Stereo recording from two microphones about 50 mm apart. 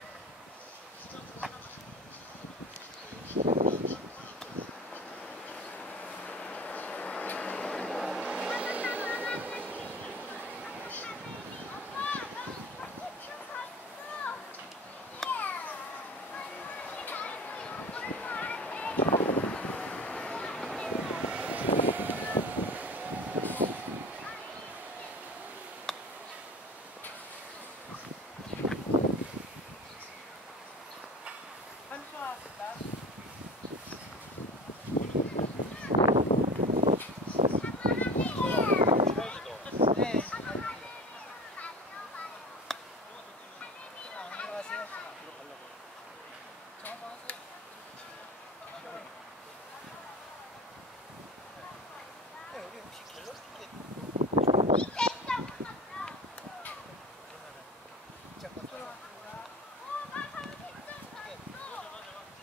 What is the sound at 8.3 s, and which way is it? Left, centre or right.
Vehicle, centre.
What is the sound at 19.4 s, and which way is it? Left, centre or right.
Vehicle, left.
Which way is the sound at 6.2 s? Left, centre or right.
Left.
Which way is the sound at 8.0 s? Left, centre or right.
Centre.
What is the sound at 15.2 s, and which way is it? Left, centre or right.
Babbling, centre.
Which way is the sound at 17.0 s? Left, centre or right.
Left.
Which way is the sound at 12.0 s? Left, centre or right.
Left.